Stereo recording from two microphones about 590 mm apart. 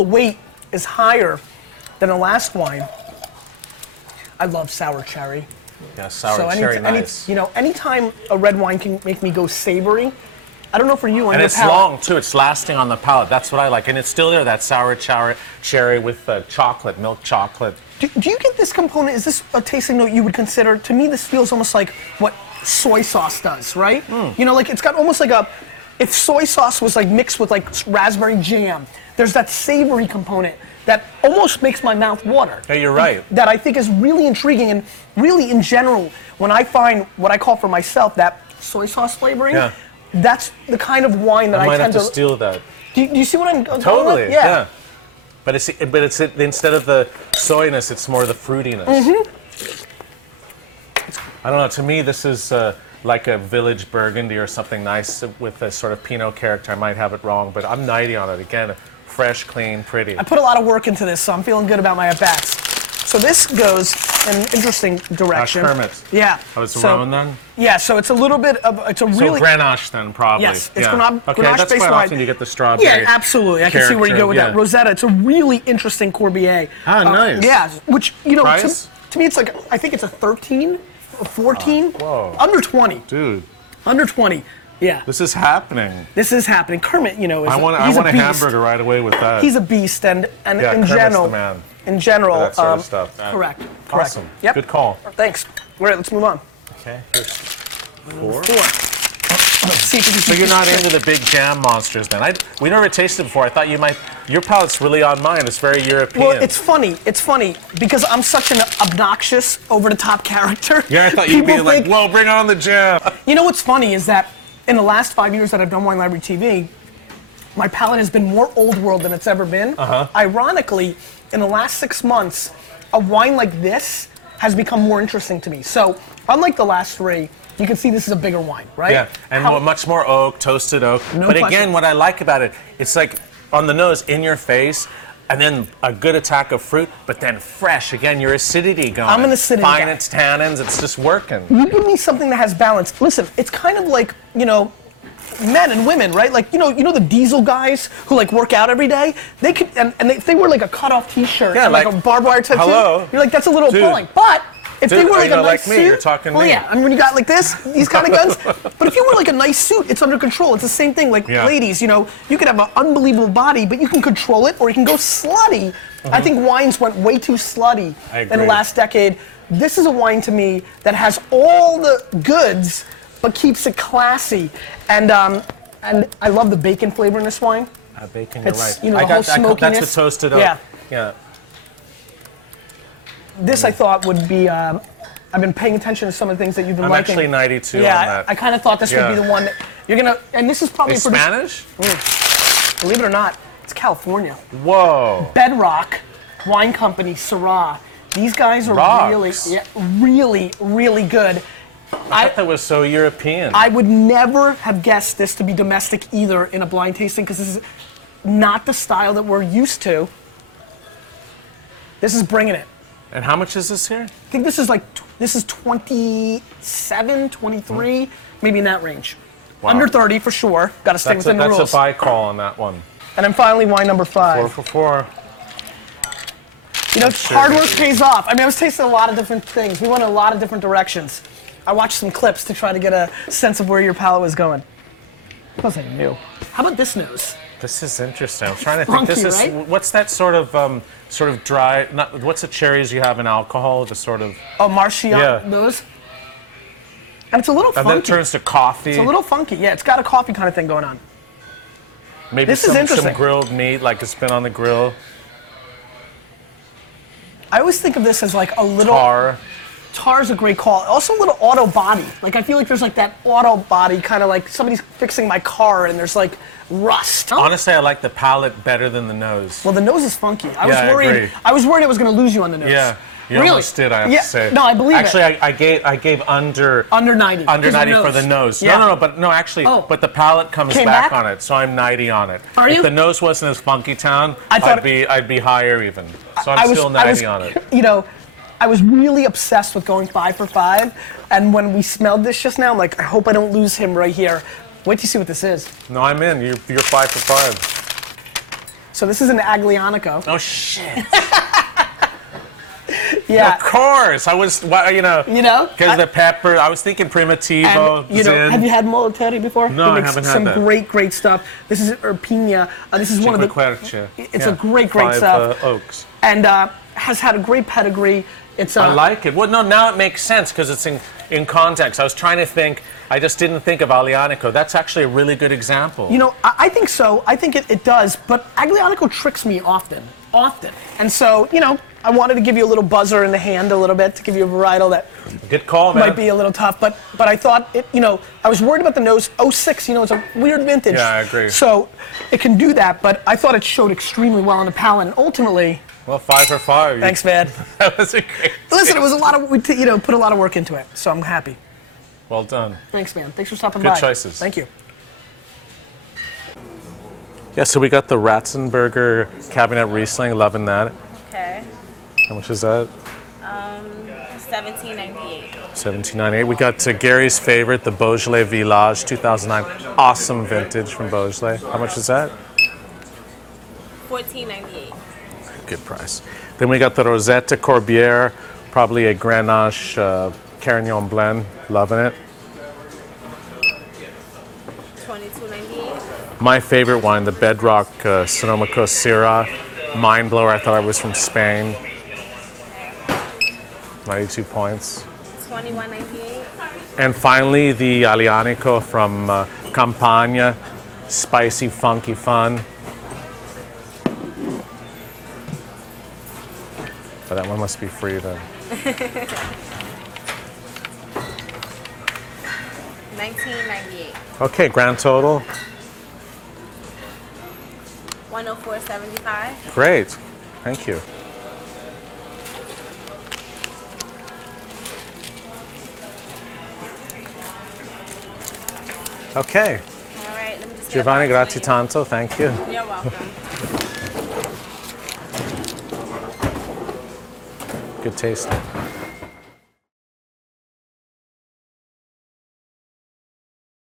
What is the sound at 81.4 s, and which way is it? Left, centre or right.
Speech, left.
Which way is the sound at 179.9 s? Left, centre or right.
Right.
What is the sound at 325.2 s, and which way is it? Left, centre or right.
Speech, right.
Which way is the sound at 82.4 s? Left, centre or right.
Left.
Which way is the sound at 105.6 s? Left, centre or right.
Right.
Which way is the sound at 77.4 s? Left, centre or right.
Left.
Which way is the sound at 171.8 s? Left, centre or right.
Left.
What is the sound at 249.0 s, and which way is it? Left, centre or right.
Speech, left.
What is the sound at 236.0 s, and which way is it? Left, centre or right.
Speech, left.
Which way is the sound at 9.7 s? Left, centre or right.
Left.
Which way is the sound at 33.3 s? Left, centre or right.
Left.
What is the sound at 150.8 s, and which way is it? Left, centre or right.
Speech, left.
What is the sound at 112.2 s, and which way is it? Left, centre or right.
Speech, right.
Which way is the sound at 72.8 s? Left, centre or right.
Centre.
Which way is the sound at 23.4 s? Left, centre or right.
Left.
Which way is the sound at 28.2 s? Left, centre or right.
Left.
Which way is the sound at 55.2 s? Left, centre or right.
Right.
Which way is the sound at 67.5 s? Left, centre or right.
Left.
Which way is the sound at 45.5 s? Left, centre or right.
Right.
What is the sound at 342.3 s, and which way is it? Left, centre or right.
Speech, left.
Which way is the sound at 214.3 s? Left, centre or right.
Left.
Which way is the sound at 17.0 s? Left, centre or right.
Right.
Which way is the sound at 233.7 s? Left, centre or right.
Left.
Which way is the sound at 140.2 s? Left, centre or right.
Right.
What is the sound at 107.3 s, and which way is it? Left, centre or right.
Speech, left.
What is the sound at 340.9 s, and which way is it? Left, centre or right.
Speech, right.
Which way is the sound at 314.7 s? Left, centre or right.
Left.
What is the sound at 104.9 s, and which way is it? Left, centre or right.
Speech, right.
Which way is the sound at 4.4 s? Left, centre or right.
Left.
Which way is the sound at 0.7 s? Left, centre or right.
Left.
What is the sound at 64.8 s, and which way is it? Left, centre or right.
Speech, left.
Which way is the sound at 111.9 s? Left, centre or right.
Right.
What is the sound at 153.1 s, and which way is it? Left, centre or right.
Speech, left.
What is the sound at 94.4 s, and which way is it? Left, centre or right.
A woman's voice, left.